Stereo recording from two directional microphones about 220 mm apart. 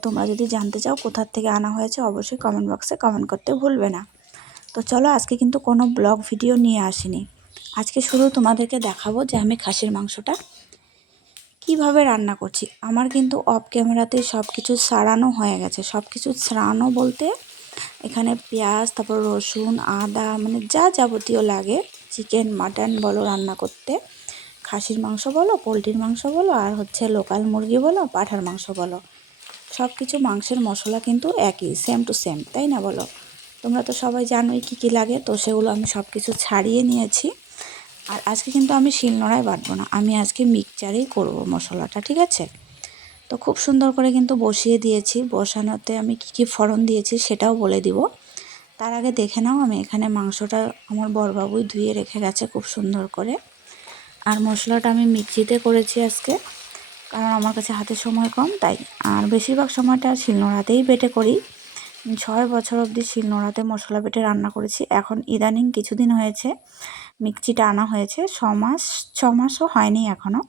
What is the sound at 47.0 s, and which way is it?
Speech, 25° right (ahead or behind).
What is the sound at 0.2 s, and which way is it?
Speech, 25° right (ahead or behind).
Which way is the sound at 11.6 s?
25° right (ahead or behind).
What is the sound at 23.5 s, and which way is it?
Speech, 30° right (ahead or behind).